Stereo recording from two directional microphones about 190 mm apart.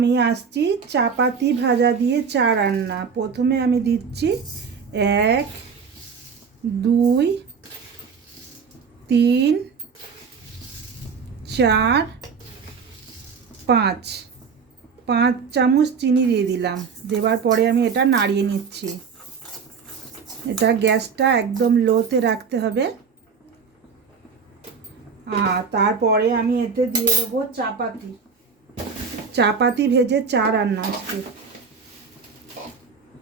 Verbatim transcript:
আমি আসছি চাপাতি ভাজা দিয়ে চা রান্না। প্রথমে আমি দিচ্ছি এক দুই তিন চার পাঁচ পাঁচ চামচ চিনি দিয়ে দিলাম। দেওয়ার পরে আমি এটা নাড়িয়ে নিচ্ছি। এটা গ্যাসটা একদম লোতে রাখতে হবে। আর তারপরে আমি এতে দিয়ে দেবো চাপাতি চাপাতি ভেজে চা রান্না আজকে।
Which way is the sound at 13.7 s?
60° right (ahead or behind).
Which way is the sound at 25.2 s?
60° right (ahead or behind).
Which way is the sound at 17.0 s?
65° right (ahead or behind).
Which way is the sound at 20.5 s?
65° right (ahead or behind).